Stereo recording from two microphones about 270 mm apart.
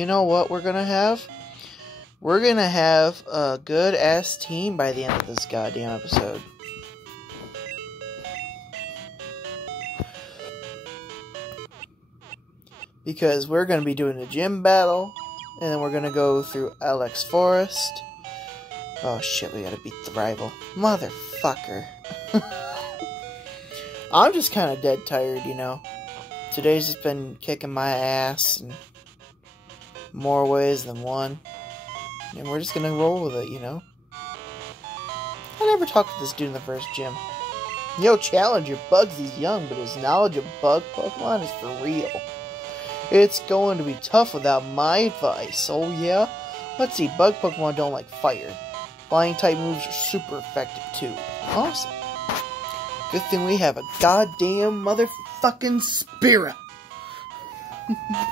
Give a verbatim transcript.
You know what we're gonna have? We're gonna have a good ass team by the end of this goddamn episode. Because we're gonna be doing a gym battle, and then we're gonna go through Alex Forest. Oh shit, we gotta beat the rival. Motherfucker. I'm just kinda dead tired, you know. Today's just been kicking my ass in more ways than one. And we're just gonna roll with it, you know. I never talked to this dude in the first gym. Yo, Challenger, Bugsy's young, but his knowledge of bug Pokemon is for real. It's going to be tough without my advice. Oh yeah? Let's see, bug Pokemon don't like fire. Flying type moves are super effective too. Awesome. Good thing we have a goddamn motherfucking Spearow.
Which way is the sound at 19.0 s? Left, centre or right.
Centre.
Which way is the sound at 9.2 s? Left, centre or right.
Right.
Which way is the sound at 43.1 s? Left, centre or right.
Centre.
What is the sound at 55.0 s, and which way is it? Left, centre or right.
Speech, centre.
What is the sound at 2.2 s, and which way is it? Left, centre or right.
Speech, centre.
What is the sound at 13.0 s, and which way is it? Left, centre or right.
Speech, centre.